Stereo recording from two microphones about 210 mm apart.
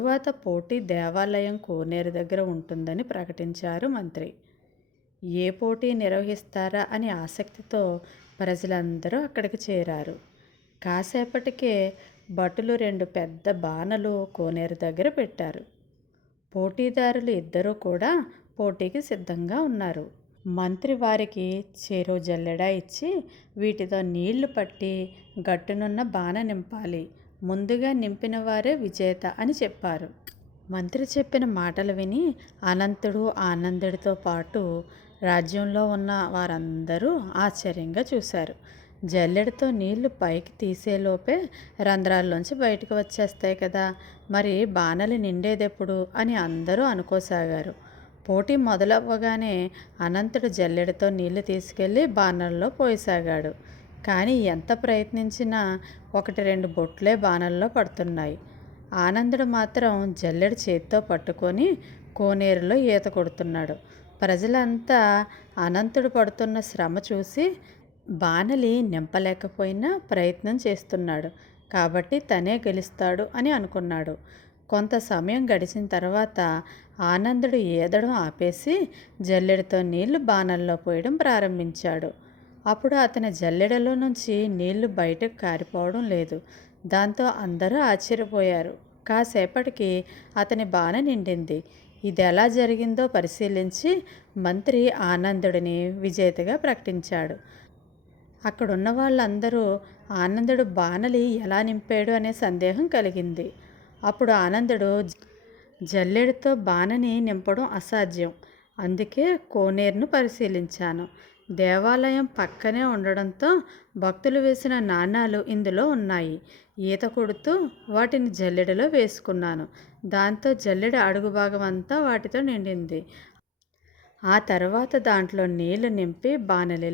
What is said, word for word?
తరువాత పోటీ దేవాలయం కోనేరు దగ్గర ఉంటుందని ప్రకటించారు మంత్రి. ఏ పోటీ నిర్వహిస్తారా అని ఆసక్తితో ప్రజలందరూ అక్కడికి చేరారు. కాసేపటికే భటులు రెండు పెద్ద బాణలు కోనేరు దగ్గర పెట్టారు. పోటీదారులు ఇద్దరూ కూడా పోటీకి సిద్ధంగా ఉన్నారు. మంత్రి వారికి చెరో జల్లెడ ఇచ్చి వీటితో నీళ్లు పట్టి గట్టునున్న బాణ నింపాలి, ముందుగా నింపిన వారే విజేత అని చెప్పారు. మంత్రి చెప్పిన మాటలు విని అనంతుడు ఆనందుడితో పాటు రాజ్యంలో ఉన్న వారందరూ ఆశ్చర్యంగా చూశారు. జల్లెడతో నీళ్లు పైకి తీసేలోపే రంధ్రాల్లోంచి బయటకు వచ్చేస్తాయి కదా, మరి బాణలు నిండేదెప్పుడు అని అందరూ అనుకోసాగారు. పోటీ మొదలవ్వగానే అనంతుడు జల్లెడతో నీళ్లు తీసుకెళ్ళి బాణల్లో పోయసాగాడు. కానీ ఎంత ప్రయత్నించినా ఒకటి రెండు బొట్లే బాణల్లో పడుతున్నాయి. ఆనందుడు మాత్రం జల్లెడ చేతితో పట్టుకొని కోనేరులో ఈత కొడుతున్నాడు. ప్రజలంతా అనంతుడు పడుతున్న శ్రమ చూసి బాణలి నింపలేకపోయినా ప్రయత్నం చేస్తున్నాడు కాబట్టి తనే గెలుస్తాడు అని అనుకున్నాడు. కొంత సమయం గడిచిన తర్వాత ఆనందుడు ఈదడం ఆపేసి జల్లెడతో నీళ్లు బాణల్లో పోయడం ప్రారంభించాడు. అప్పుడు అతని జల్లెడలో నుంచి నీళ్లు బయటకు కారిపోవడం లేదు. దాంతో అందరూ ఆశ్చర్యపోయారు. కాసేపటికి అతని బాణ నిండింది. ఇది ఎలా జరిగిందో పరిశీలించి మంత్రి ఆనందుడిని విజేతగా ప్రకటించాడు. అక్కడున్న వాళ్ళందరూ ఆనందుడు బాణలి ఎలా నింపాడు అనే సందేహం కలిగింది. అప్పుడు ఆనందుడు జల్లెడతో బాణని నింపడం అసాధ్యం, అందుకే కోనేరును పరిశీలించాను. దేవాలయం పక్కనే ఉండడంతో భక్తులు వేసిన నాణాలు ఇందులో ఉన్నాయి. ఈత కొడుతూ వాటిని జల్లెడలో వేసుకున్నాను. దాంతో జల్లెడ అడుగు భాగం అంతా వాటితో నిండింది. ఆ తర్వాత దాంట్లో నీళ్లు నింపి బాణలిలో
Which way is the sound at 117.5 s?
70° left (ahead or behind).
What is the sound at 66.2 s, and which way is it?
A woman's voice, 65° left (ahead or behind).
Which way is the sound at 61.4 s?
70° left (ahead or behind).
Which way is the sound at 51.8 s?
40° left (ahead or behind).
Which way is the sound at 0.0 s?
40° left (ahead or behind).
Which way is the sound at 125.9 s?
65° left (ahead or behind).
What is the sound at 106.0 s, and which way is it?
A woman's voice, 70° left (ahead or behind).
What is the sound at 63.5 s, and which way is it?
A woman's voice, 45° left (ahead or behind).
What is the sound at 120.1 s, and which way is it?
A woman's voice, 80° left.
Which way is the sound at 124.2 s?
40° left (ahead or behind).